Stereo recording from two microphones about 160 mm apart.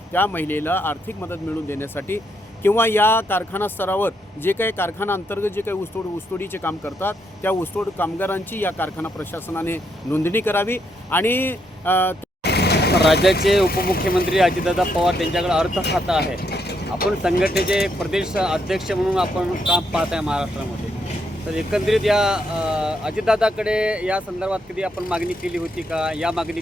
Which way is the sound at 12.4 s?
90° left.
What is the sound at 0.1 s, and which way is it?
Speech, 10° left (ahead or behind).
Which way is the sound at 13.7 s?
70° left (ahead or behind).